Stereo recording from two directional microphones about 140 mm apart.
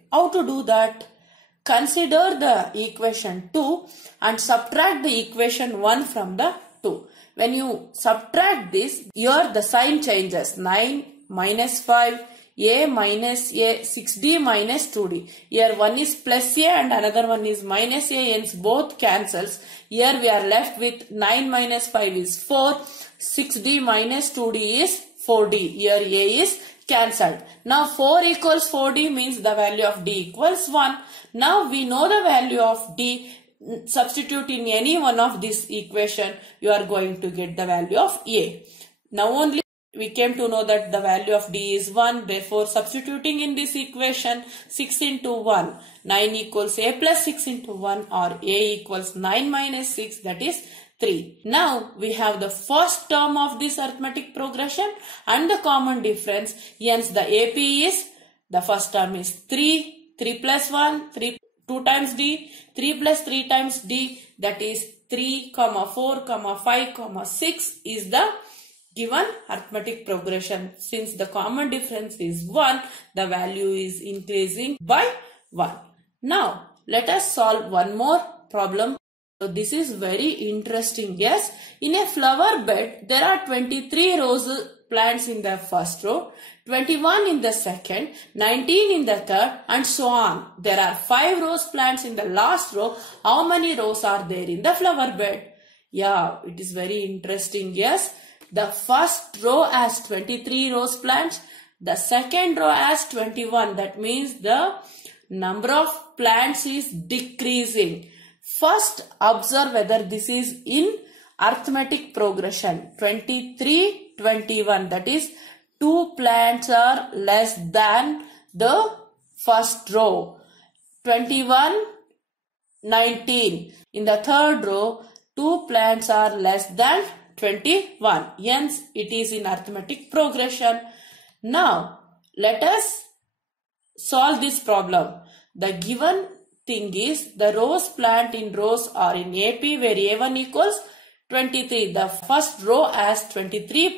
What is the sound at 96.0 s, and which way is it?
Speech, 35° right (ahead or behind).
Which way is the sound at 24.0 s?
30° right (ahead or behind).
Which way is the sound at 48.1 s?
40° right (ahead or behind).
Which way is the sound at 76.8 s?
35° right (ahead or behind).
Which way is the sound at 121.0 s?
30° right (ahead or behind).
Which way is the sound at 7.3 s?
25° right (ahead or behind).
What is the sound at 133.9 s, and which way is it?
A woman's voice, 35° right (ahead or behind).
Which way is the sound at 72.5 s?
40° right (ahead or behind).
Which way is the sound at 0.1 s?
35° right (ahead or behind).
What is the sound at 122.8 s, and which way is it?
A woman's voice, 25° right (ahead or behind).